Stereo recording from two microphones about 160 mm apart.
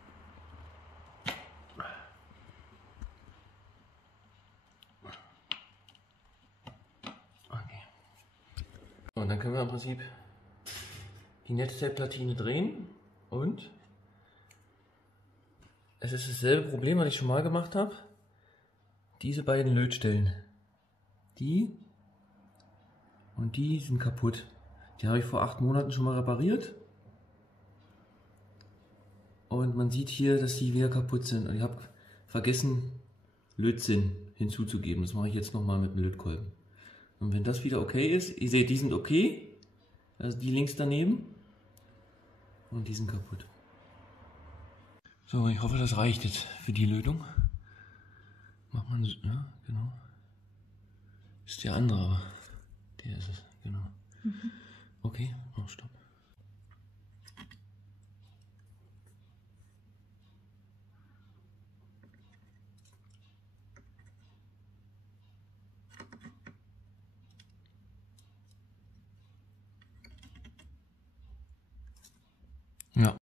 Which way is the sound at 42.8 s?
35° left (ahead or behind).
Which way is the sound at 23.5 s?
30° left (ahead or behind).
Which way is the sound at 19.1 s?
30° left (ahead or behind).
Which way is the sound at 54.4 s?
35° left (ahead or behind).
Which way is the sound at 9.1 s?
20° left (ahead or behind).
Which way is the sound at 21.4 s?
30° left (ahead or behind).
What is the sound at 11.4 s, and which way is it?
Speech, 25° left (ahead or behind).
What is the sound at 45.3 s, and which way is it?
A man's voice, 40° left (ahead or behind).